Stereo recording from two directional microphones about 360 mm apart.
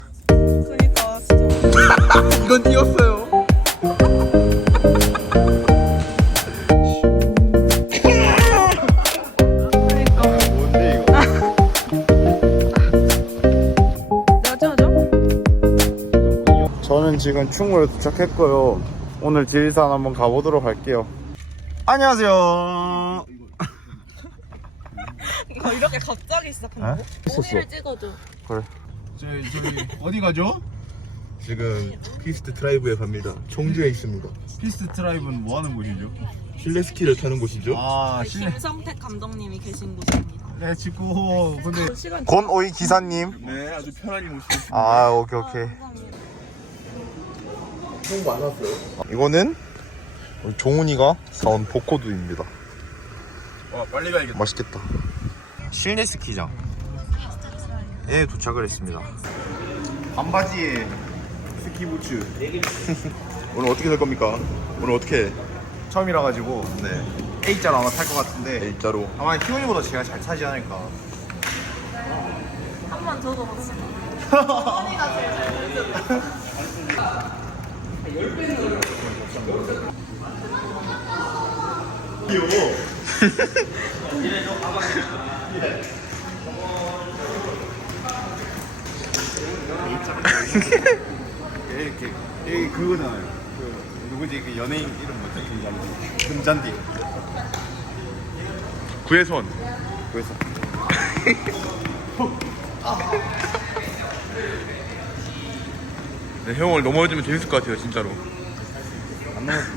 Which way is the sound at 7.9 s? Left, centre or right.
Centre.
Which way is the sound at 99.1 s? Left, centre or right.
Centre.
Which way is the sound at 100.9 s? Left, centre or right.
Centre.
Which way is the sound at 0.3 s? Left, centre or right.
Centre.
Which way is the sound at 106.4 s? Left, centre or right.
Centre.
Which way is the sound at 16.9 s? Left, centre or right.
Centre.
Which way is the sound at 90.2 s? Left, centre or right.
Centre.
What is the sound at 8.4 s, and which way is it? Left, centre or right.
Music, centre.